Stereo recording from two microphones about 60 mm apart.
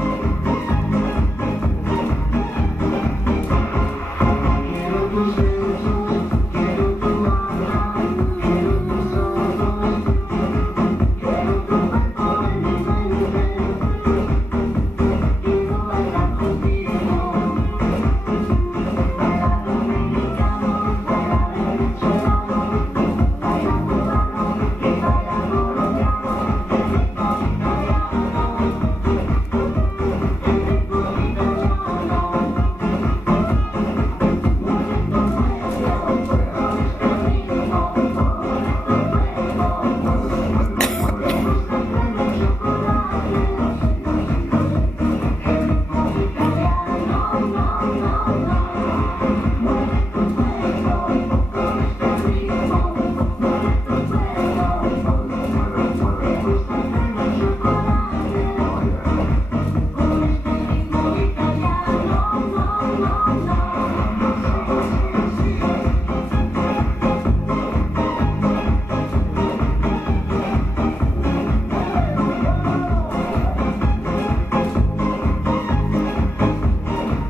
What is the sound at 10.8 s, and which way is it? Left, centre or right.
Music, left.